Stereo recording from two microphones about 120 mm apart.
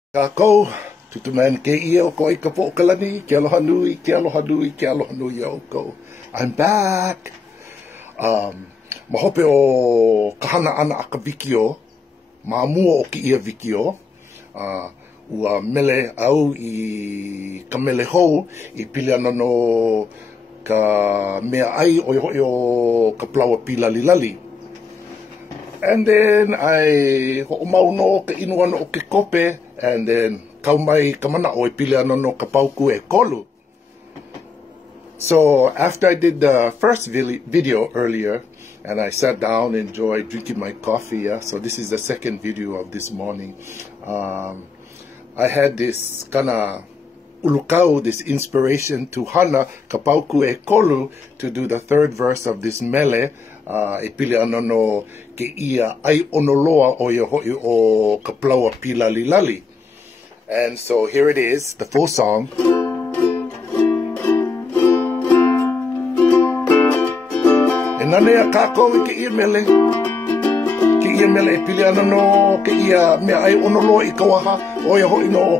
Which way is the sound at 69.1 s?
20° right (ahead or behind).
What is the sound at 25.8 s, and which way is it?
Speech, 20° right (ahead or behind).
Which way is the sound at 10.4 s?
20° right (ahead or behind).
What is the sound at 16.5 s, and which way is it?
Mantra, 70° left (ahead or behind).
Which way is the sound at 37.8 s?
20° right (ahead or behind).